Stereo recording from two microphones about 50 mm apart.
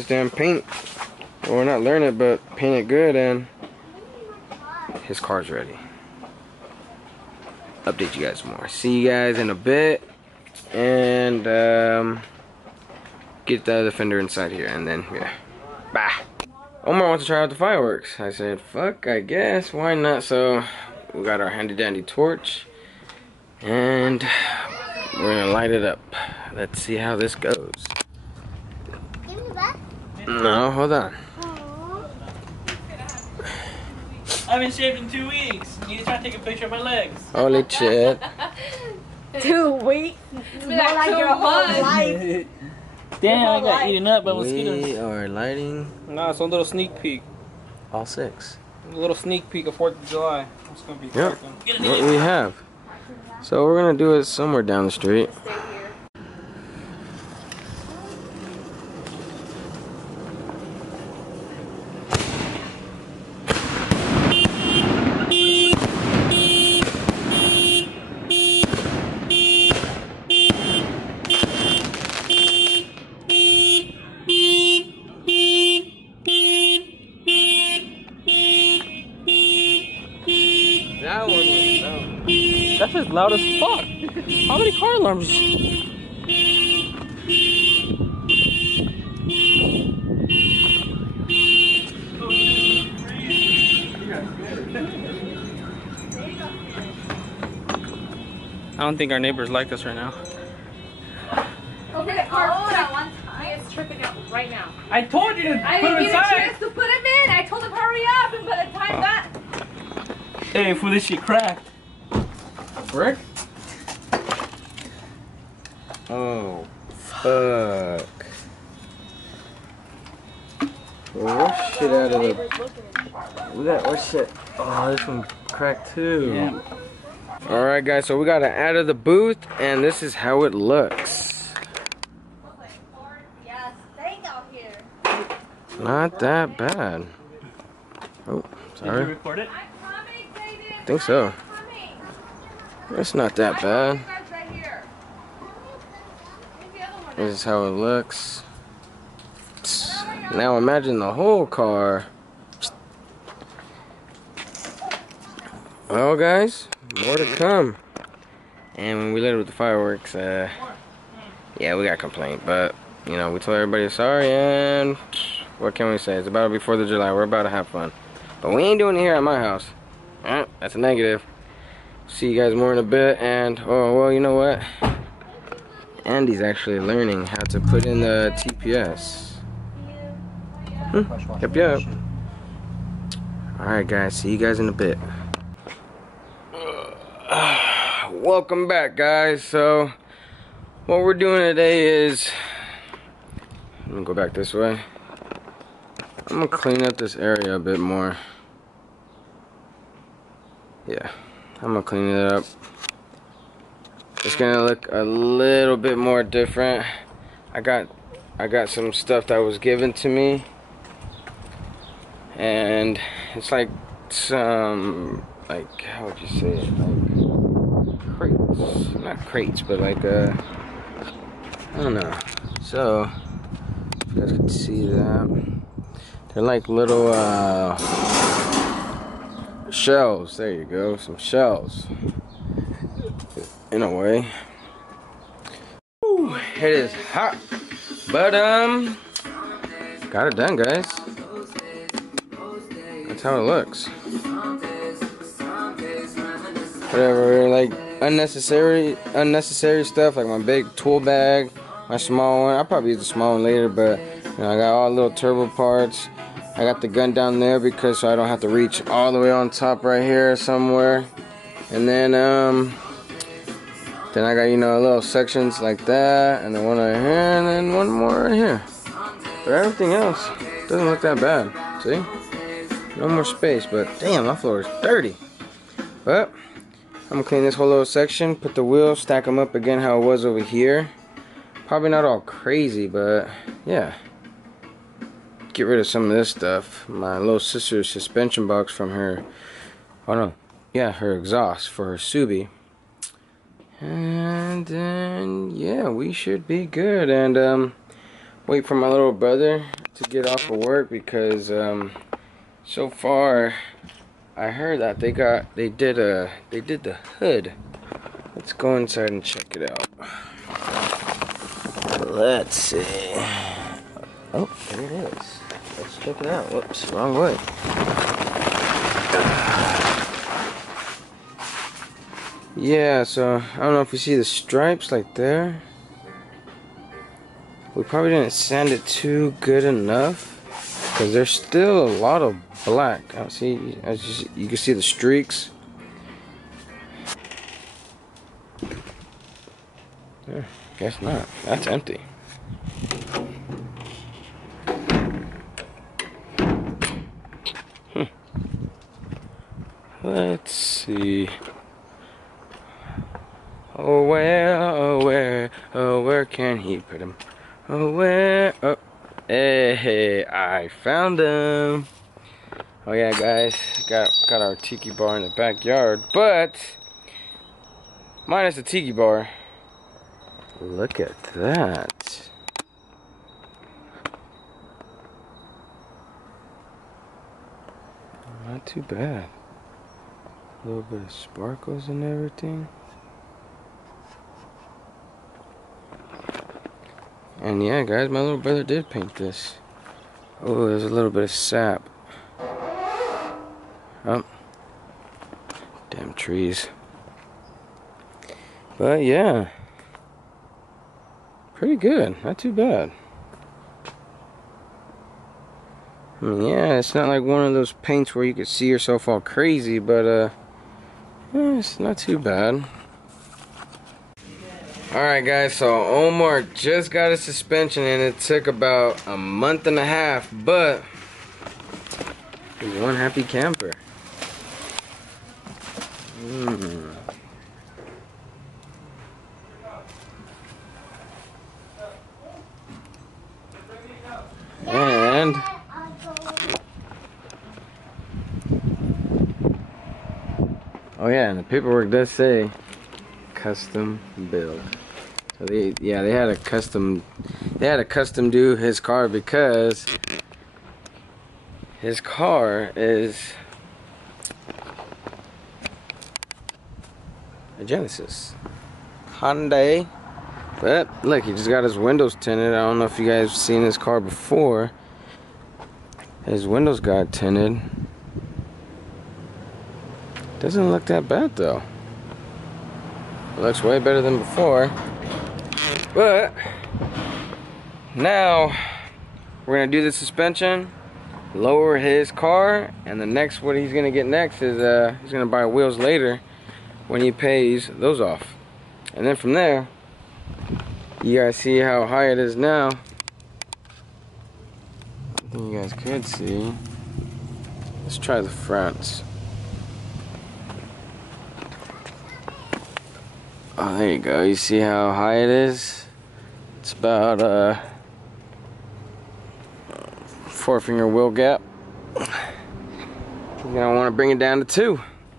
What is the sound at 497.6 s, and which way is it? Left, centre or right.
Speech, centre.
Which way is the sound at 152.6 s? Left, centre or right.
Centre.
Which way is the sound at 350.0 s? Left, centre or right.
Centre.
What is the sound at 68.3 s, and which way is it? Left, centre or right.
Fireworks, right.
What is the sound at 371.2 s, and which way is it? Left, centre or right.
Speech, right.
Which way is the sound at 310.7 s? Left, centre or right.
Left.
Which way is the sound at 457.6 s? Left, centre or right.
Centre.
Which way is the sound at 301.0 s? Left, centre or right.
Left.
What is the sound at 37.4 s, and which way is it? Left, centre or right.
Speech, centre.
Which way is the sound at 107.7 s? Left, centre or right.
Left.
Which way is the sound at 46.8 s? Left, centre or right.
Right.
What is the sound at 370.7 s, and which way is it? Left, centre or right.
Speech, right.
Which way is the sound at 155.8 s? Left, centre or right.
Centre.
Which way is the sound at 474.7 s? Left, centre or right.
Left.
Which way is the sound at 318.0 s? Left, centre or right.
Left.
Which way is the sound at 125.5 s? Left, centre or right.
Left.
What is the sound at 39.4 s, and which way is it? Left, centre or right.
A man's voice, right.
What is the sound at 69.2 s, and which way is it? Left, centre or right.
Vehicle, right.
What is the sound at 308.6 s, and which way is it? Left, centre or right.
Speech, right.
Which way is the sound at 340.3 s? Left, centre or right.
Centre.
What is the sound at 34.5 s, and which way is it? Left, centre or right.
Speech, centre.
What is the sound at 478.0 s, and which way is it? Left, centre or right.
Speech, centre.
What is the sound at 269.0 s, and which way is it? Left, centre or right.
Music, centre.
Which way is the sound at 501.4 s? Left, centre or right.
Right.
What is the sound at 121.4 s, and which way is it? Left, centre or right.
Speech, left.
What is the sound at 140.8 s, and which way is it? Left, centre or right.
Speech, centre.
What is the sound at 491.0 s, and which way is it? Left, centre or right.
Speech, left.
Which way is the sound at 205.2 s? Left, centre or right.
Right.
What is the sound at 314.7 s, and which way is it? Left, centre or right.
Speech, centre.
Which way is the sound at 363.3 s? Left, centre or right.
Centre.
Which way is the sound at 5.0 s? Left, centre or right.
Centre.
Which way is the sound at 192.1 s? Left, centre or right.
Centre.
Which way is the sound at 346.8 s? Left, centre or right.
Left.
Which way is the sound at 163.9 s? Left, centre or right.
Centre.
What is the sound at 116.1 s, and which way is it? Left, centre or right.
Speech, left.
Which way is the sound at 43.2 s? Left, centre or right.
Left.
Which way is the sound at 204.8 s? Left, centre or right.
Right.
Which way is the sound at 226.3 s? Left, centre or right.
Centre.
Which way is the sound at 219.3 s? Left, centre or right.
Right.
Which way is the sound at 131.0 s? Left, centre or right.
Right.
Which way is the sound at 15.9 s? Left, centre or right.
Centre.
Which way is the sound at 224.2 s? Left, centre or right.
Centre.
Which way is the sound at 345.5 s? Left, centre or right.
Left.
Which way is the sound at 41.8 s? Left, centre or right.
Left.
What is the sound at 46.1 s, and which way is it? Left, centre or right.
A man's voice, right.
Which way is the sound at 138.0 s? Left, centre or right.
Centre.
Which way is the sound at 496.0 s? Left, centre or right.
Centre.